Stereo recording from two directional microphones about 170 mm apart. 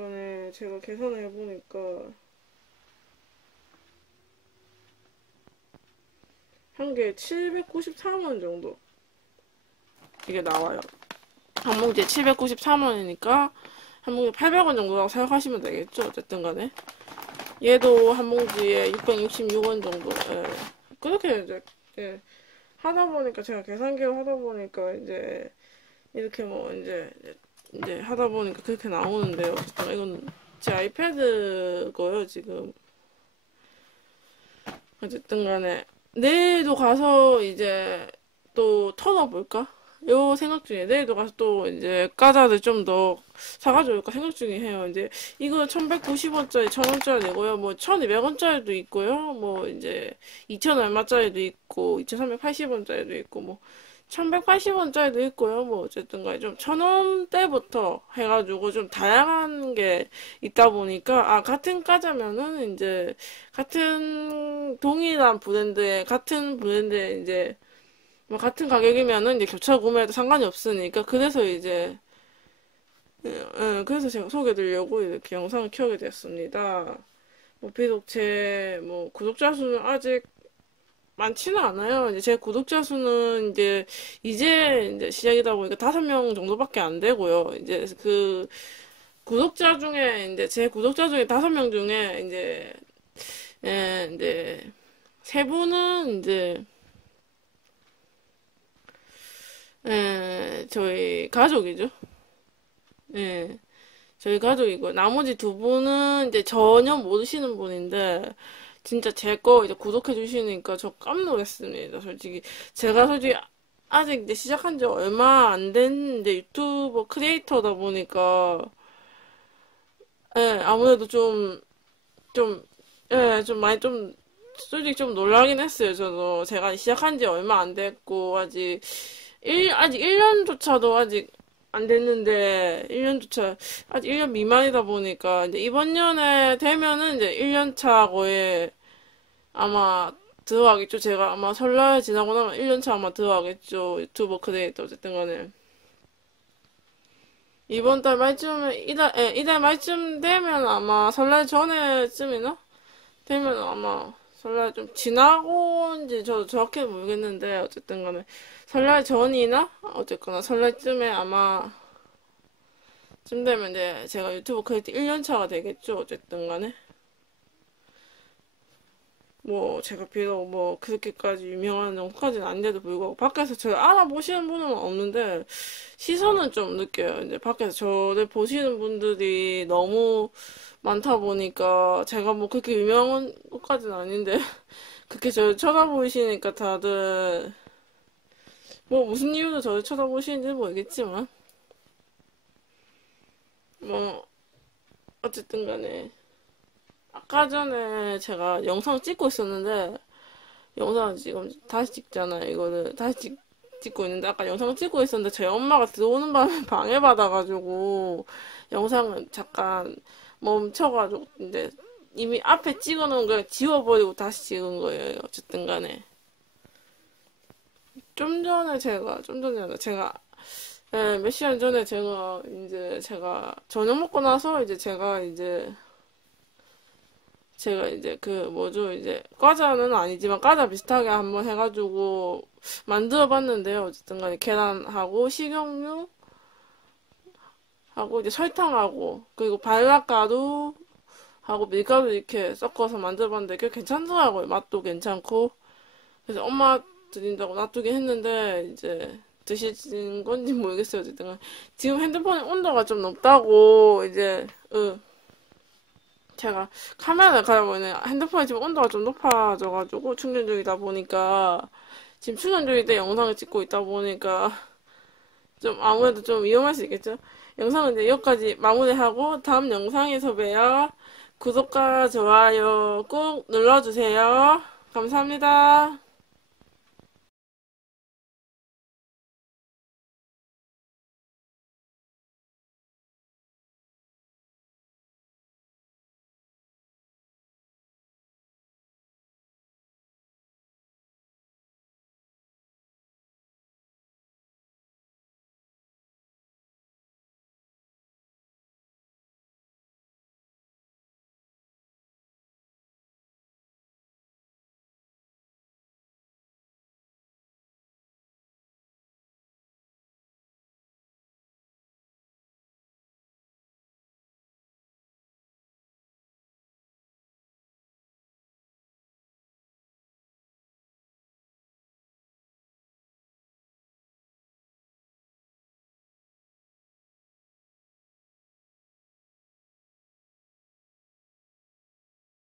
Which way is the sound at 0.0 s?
65° right (ahead or behind).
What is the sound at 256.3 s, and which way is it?
A man's voice, 30° right (ahead or behind).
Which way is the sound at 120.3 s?
30° right (ahead or behind).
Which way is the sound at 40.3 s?
50° right (ahead or behind).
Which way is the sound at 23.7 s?
65° right (ahead or behind).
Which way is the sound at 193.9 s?
55° right (ahead or behind).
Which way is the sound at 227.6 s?
35° right (ahead or behind).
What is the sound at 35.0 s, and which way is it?
Speech, 45° right (ahead or behind).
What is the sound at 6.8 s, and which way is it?
Speech, 65° right (ahead or behind).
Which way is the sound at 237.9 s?
25° right (ahead or behind).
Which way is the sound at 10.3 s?
35° right (ahead or behind).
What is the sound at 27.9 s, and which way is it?
Speech, 50° right (ahead or behind).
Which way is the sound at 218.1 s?
35° right (ahead or behind).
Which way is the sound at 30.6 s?
50° right (ahead or behind).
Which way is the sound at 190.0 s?
30° right (ahead or behind).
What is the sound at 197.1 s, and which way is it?
Speech, 25° right (ahead or behind).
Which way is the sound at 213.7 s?
25° right (ahead or behind).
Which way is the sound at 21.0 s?
45° right (ahead or behind).